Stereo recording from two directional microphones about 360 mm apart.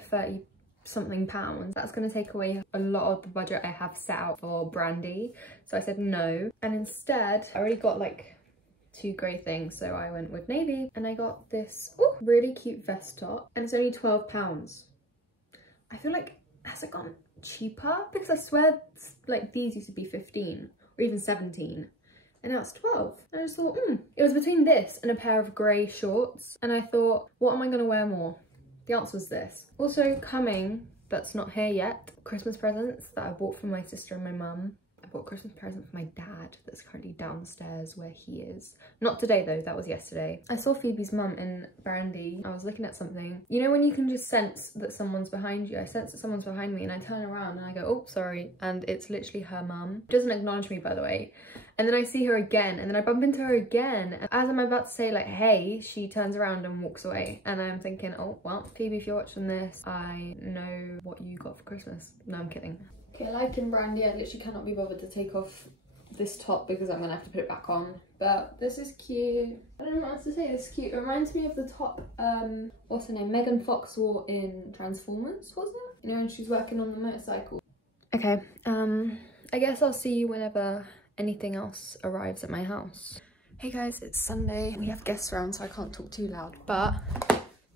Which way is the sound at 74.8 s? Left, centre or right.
Centre.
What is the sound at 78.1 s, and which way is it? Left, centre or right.
A woman's voice, centre.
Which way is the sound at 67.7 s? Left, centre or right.
Centre.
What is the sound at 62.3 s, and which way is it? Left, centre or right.
A woman's voice, centre.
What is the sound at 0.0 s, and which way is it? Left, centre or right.
A woman's voice, centre.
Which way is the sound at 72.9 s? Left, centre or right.
Centre.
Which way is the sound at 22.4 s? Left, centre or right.
Centre.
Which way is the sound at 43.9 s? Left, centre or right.
Centre.